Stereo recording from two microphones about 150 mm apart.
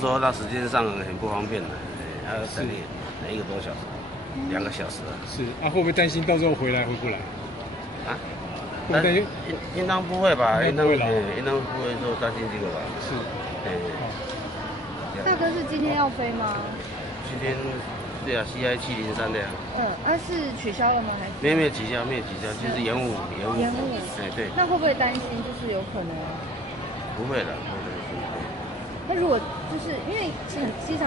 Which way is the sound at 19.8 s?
55° right (ahead or behind).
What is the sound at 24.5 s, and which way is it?
Speech, 45° right (ahead or behind).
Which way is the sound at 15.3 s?
65° right (ahead or behind).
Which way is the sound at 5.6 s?
90° left.